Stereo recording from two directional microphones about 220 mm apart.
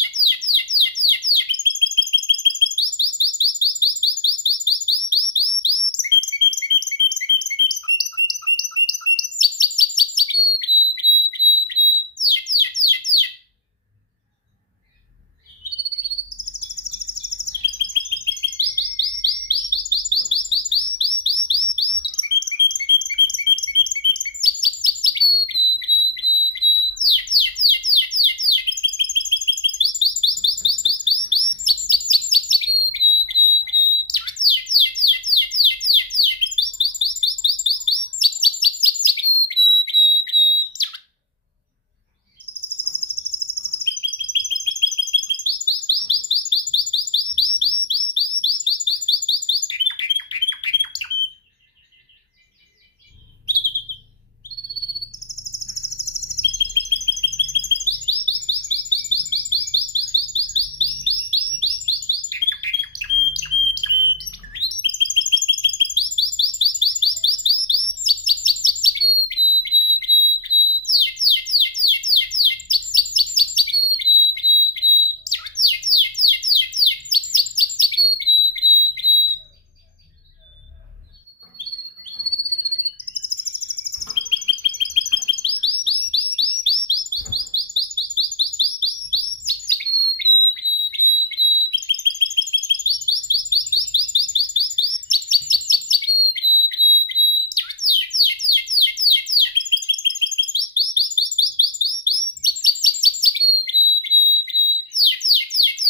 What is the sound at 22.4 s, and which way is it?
Bird, 20° left (ahead or behind).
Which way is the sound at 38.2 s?
20° left (ahead or behind).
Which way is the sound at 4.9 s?
20° left (ahead or behind).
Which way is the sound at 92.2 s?
15° left (ahead or behind).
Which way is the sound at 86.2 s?
25° left (ahead or behind).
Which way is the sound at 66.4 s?
20° left (ahead or behind).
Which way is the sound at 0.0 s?
20° left (ahead or behind).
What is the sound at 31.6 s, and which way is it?
Chirp, 20° left (ahead or behind).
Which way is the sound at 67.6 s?
20° left (ahead or behind).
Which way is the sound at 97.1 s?
20° left (ahead or behind).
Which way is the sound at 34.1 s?
20° left (ahead or behind).